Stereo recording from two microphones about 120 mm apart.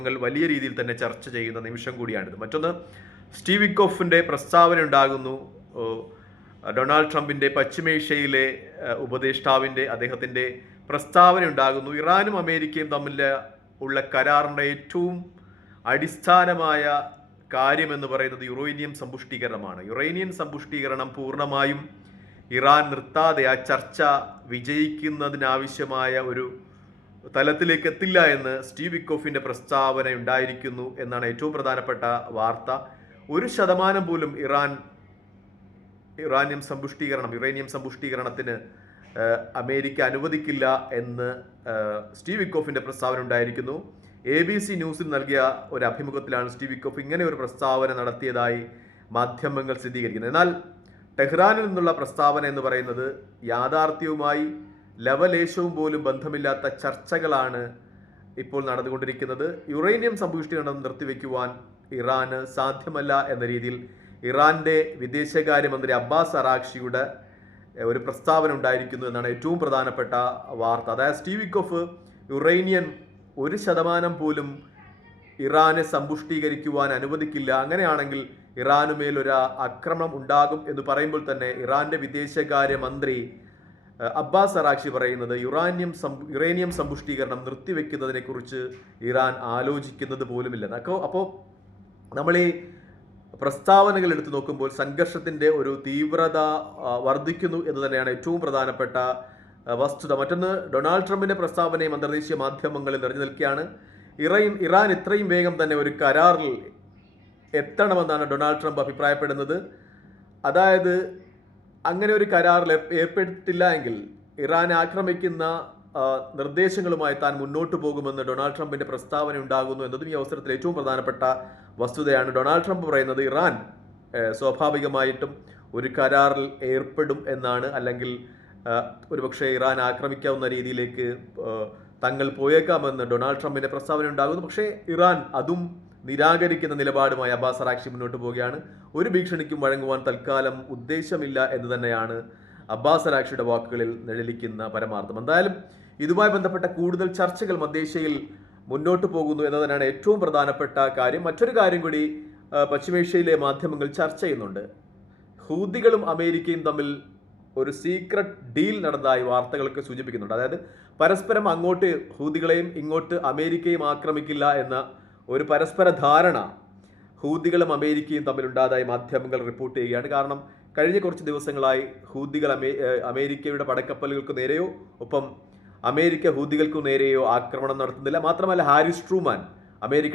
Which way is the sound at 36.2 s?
25° right (ahead or behind).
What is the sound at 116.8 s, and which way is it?
Speech, 25° right (ahead or behind).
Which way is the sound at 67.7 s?
25° right (ahead or behind).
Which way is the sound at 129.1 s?
30° right (ahead or behind).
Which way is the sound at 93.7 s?
25° right (ahead or behind).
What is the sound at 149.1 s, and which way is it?
Speech, 55° right (ahead or behind).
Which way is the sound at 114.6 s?
20° right (ahead or behind).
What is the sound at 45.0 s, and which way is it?
A man's voice, 25° right (ahead or behind).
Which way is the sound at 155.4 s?
60° right (ahead or behind).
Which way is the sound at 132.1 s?
35° right (ahead or behind).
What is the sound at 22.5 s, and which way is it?
A man's voice, 25° right (ahead or behind).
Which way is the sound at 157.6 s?
60° right (ahead or behind).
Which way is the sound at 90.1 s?
30° right (ahead or behind).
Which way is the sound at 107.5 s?
25° right (ahead or behind).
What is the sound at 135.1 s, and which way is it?
Speech, 25° right (ahead or behind).